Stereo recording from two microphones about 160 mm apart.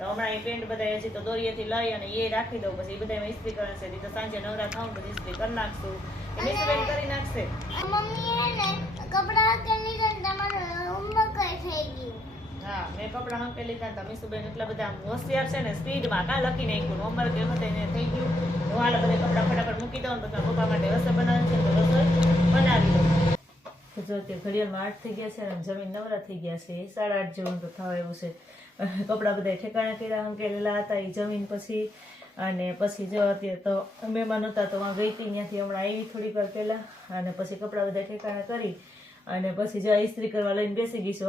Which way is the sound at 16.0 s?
5° right (ahead or behind).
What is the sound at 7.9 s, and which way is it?
Speech, 25° left (ahead or behind).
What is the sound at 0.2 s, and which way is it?
A woman's voice, 5° left (ahead or behind).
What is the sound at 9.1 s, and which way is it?
Child singing, 25° left (ahead or behind).